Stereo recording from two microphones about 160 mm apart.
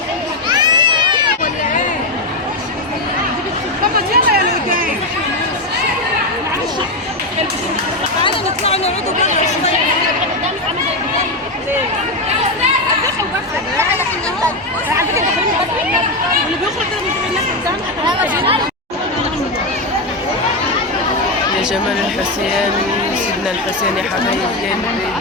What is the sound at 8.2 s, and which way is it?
Chatter, 40° left (ahead or behind).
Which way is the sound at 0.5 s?
25° right (ahead or behind).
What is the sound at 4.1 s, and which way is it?
Chatter, 70° right (ahead or behind).